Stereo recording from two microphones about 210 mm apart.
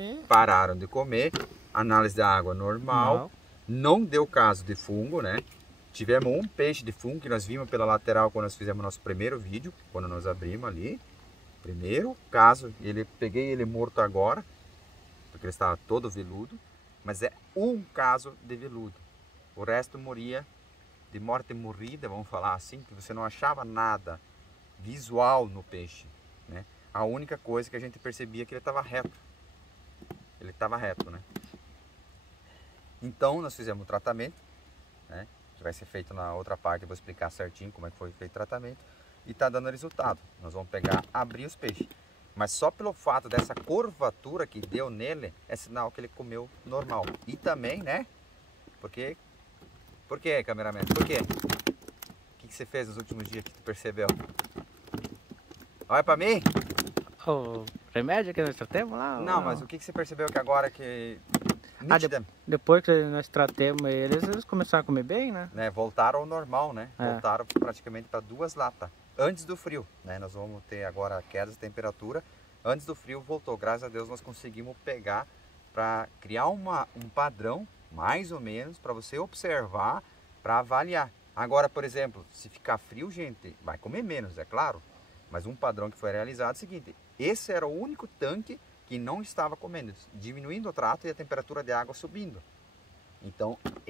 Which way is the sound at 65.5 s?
Centre (ahead or behind).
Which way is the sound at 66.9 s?
15° right (ahead or behind).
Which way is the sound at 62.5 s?
15° right (ahead or behind).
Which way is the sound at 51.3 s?
15° right (ahead or behind).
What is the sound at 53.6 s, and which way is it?
Speech, centre (ahead or behind).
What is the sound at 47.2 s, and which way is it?
Speech, centre (ahead or behind).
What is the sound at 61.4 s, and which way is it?
Vehicle, 15° right (ahead or behind).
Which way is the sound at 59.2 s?
Centre (ahead or behind).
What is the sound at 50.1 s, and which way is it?
Speech, centre (ahead or behind).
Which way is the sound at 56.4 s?
10° right (ahead or behind).